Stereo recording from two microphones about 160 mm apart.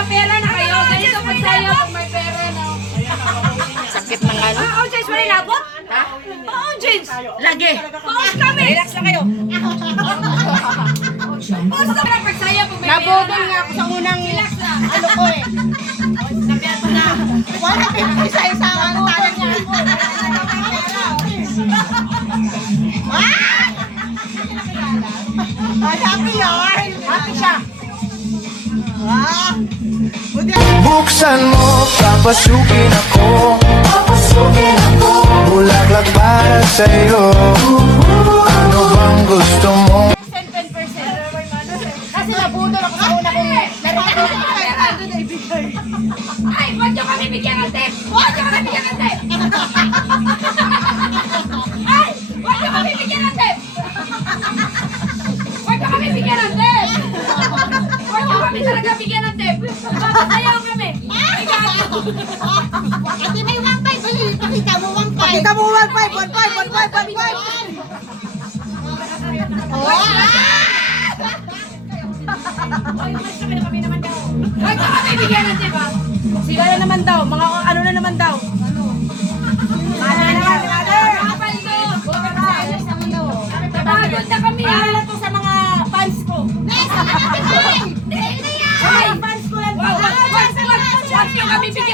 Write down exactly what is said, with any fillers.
Pera na kayo. Ganito po sa'yo kung may pera na. Sakit ng ano? Oo, James, wala labot? Ha? Oo, James. Lagi. Paus kami. Relax lang kayo. Paus na pala pag sa'yo kung may pera na. Nabudol nga ako sa unang ano ko eh. Nabiyan ko na. Wala pinag isa-isa ang ano tayo niya. Ah! Happy yun! Happy siya! Ah! Buksan mo, papasukin ako. Papasukin ako. Bulaklak para sa'yo. Ano bang gusto mo? ten percent. Kasi nabudol ako sa una kong narinig. Ay, ba't nyo kami bigyan ng tip? Ba't nyo kami bigyan ng tip? Ay, ba't nyo kami bigyan ng tip? Ba't nyo kami bigyan ng tip? Ba't nyo kami talaga bigyan ng tip? Sayaw kami. Ate, may one five. Pakita mo one five. Pakita mo one five. One five, one five, one five. Ay, mas kami na kami naman daw. Ba't nyo kami bigyan ng tip, ha? Sila na naman daw. Mga ano na naman daw. Ano? Mother, mother. Kapal ko. Alas naman daw. Napagod na kami. Para to sa mga fans ko. Yes! Hindi na yan! Fans ko lang. Huwag nyo kami bigyan.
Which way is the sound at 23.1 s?
10° left (ahead or behind).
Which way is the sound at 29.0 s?
15° left (ahead or behind).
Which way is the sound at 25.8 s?
15° left (ahead or behind).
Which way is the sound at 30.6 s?
Centre (ahead or behind).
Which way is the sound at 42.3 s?
20° left (ahead or behind).